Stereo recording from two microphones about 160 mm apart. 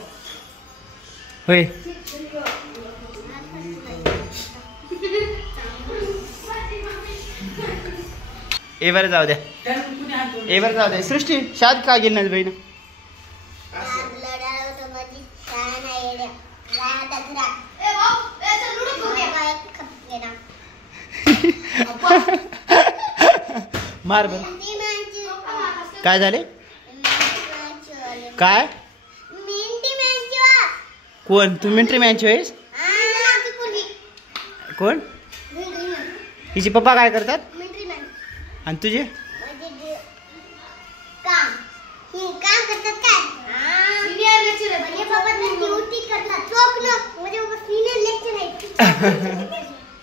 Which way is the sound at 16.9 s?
30° right (ahead or behind).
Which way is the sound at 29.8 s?
35° right (ahead or behind).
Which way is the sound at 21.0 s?
20° right (ahead or behind).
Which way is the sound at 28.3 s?
30° right (ahead or behind).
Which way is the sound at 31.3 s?
30° right (ahead or behind).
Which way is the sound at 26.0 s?
30° right (ahead or behind).